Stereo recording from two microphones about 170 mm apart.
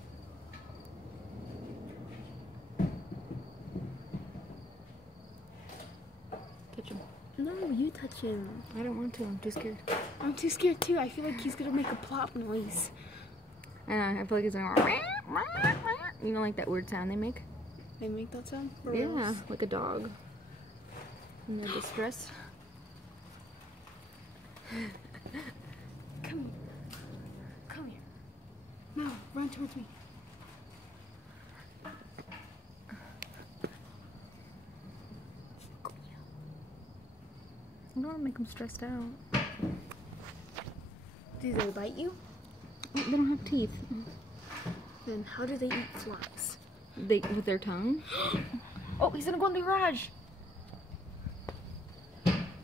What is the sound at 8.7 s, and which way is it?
Speech, 5° left (ahead or behind).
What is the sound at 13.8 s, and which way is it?
Speech, 5° left (ahead or behind).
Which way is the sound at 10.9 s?
75° left (ahead or behind).